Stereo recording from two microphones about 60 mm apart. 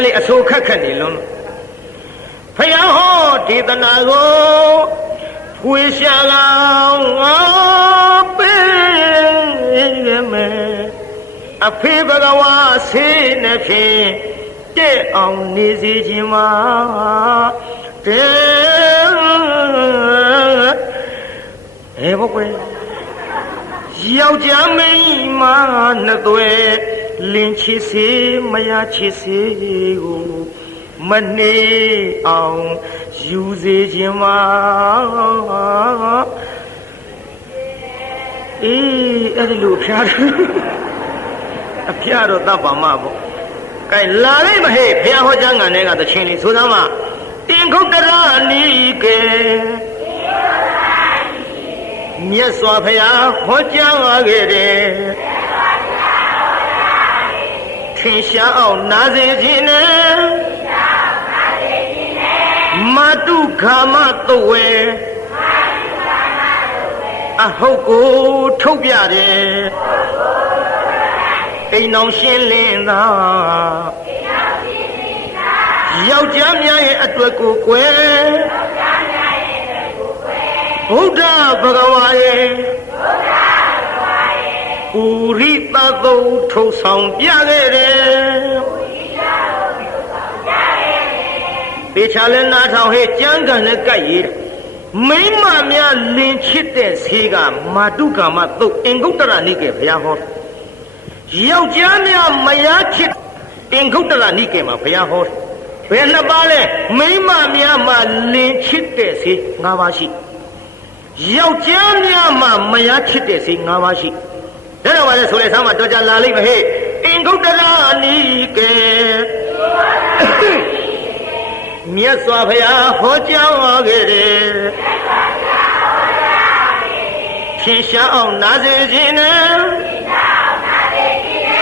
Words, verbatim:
လေအဆိုခက်ခက်နေလွန်းဖယားဟောဒေသနာကိုဖွေရှာလောင်းပေးရမယ်အဖေဘဂဝါဆေးနှဖြင့်တဲ့အောင်နေစေခြင်းမှာတဲ့ဟဲ့ဘကွယ်ယောက်ျားမိန်းမနှစ်သွဲလင်းချစ်စေမရချစ်စေကိုမနေအောင်ယူစေခြင်းမှာအေးအဲ့ဒီလိုဖျားအဖျားတော့တတ်ပါမှာပေါ့ကဲလာလိမ့်မဟဲ့ဘုရားဟောကြားငံတဲ့ကသချင်းလေးဆိုသမ်းမှာတင်ခုတ်တရနီကေမြတ်စွာဘုရားဟောကြားခဲ့တယ်ထင်ရှားအောင်နာစေခြင်းနဲ့မတုခမတုဝေအဟုတ်ကိုထုတ်ပြတယ်အိမ်အောင်ရှင်းလင်းသာယောက်ျားများရဲ့အတွက်ကိုကွယ်ဘုရားဘဂဝါရဲ့ပုရိသသုထုတ်ဆောင်ပြခဲ့တယ်ပေချာလဲနားထောင်ဟဲ့ကြမ်းကန်နဲ့ကြိုက်ရမိမများလင်ချစ်တဲ့ဆေးကမာတုကာမသုတ်အင်္ဂုတ္တရနိကေဘုရားဟောယောက်ျားများမယားချစ်အင်္ဂုတ္တရနိကေမှာဘုရားဟောဘယ်နှစ်ပါးလဲမိမများမှာလင်ချစ်တဲ့ဆေး၅ပါးရှိယောက်ျားများမှာမယားချစ်တဲ့ဆေး၅ပါးရှိဒါတော့ပါလဲဆိုလဲဆမ်းမှာတော့ကြလာလိမ့်မယ်ဟဲ့အင်္ဂုတ္တရနိကေမြတ်စွာဘုရားဟောကြားခဲ့တယ်ထင်ရှားအောင်နာစေခြင်းနဲ့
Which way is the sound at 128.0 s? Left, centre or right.
Right.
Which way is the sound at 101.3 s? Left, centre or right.
Right.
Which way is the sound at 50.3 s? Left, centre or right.
Right.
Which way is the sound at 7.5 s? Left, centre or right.
Right.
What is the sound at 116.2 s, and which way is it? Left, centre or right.
A man's voice, right.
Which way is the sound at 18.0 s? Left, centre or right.
Right.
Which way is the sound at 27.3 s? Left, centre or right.
Right.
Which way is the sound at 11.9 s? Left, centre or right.
Right.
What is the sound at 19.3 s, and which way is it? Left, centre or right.
Music, right.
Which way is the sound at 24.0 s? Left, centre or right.
Right.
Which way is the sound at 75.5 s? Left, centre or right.
Right.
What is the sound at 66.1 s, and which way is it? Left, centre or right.
Crowd, right.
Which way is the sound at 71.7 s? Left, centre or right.
Right.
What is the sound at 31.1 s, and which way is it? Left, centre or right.
Speech, right.